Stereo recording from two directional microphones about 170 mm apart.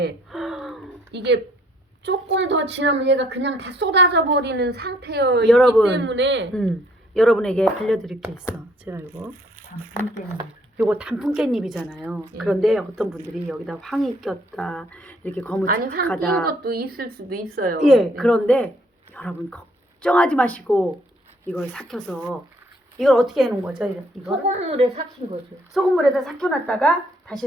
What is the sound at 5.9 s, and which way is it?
A woman's voice, 90° right.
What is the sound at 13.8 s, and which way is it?
Speech, centre (ahead or behind).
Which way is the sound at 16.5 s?
65° right (ahead or behind).